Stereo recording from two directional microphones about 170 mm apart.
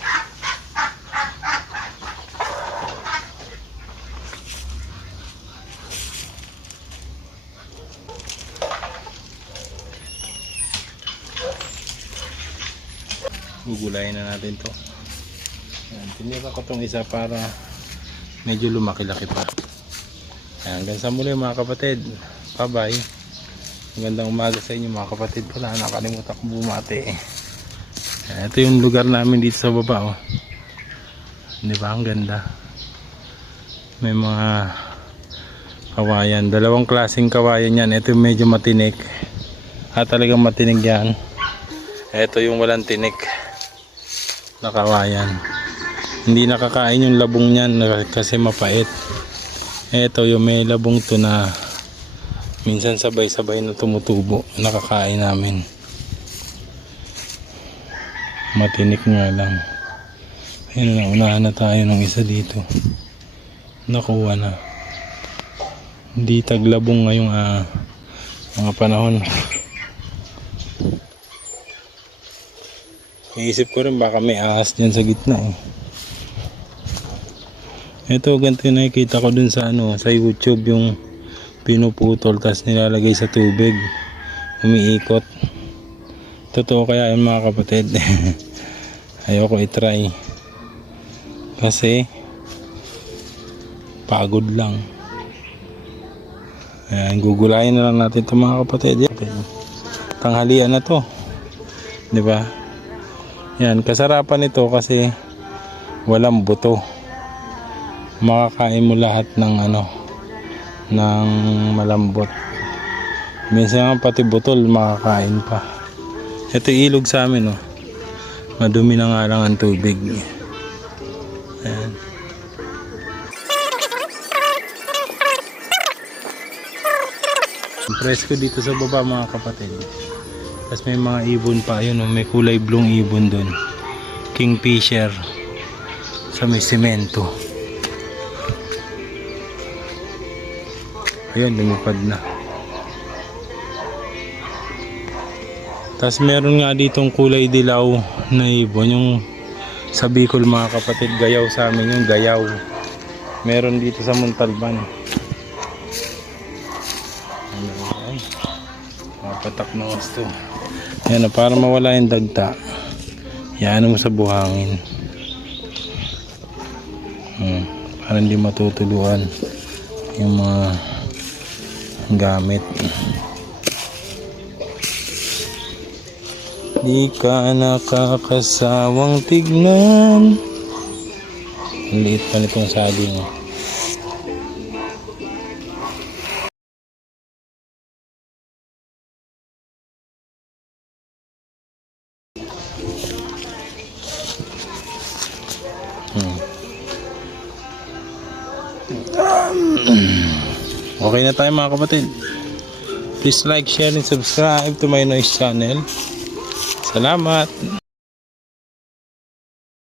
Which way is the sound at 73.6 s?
45° right (ahead or behind).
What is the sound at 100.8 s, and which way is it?
Speech, 20° right (ahead or behind).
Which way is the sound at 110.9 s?
20° right (ahead or behind).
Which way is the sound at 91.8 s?
50° right (ahead or behind).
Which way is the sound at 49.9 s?
25° right (ahead or behind).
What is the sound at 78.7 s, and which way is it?
Speech, 35° right (ahead or behind).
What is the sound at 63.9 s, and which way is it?
Speech, 30° right (ahead or behind).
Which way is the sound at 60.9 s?
40° right (ahead or behind).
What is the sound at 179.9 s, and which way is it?
Speech, 30° right (ahead or behind).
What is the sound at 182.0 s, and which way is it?
Speech, 30° right (ahead or behind).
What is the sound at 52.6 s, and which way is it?
Speech, 30° right (ahead or behind).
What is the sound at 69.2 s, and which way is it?
Speech, 10° left (ahead or behind).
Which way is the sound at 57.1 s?
70° left (ahead or behind).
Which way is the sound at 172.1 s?
20° right (ahead or behind).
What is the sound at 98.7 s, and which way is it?
Speech, 25° right (ahead or behind).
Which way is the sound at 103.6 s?
10° right (ahead or behind).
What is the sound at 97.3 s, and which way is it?
Speech, 35° right (ahead or behind).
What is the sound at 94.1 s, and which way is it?
A man's voice, 45° right (ahead or behind).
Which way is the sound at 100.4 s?
35° right (ahead or behind).